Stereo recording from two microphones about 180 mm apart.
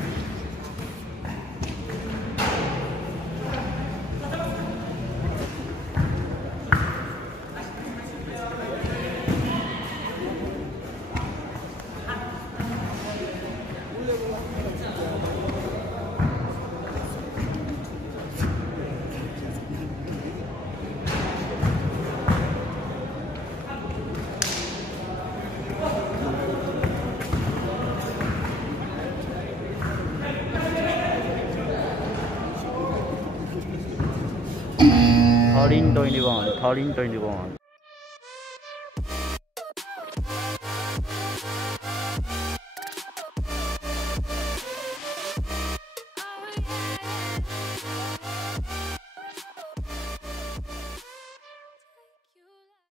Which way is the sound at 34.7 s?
25° right (ahead or behind).